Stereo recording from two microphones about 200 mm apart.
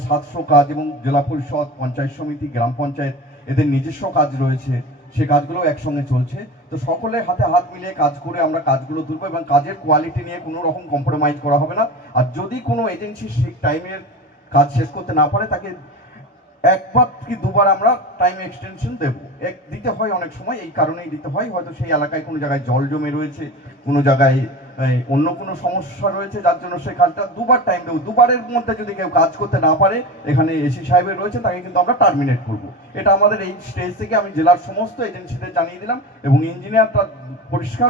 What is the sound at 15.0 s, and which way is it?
A man's voice, 50° left (ahead or behind).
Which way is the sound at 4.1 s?
50° left (ahead or behind).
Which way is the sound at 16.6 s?
55° left (ahead or behind).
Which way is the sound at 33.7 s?
50° left (ahead or behind).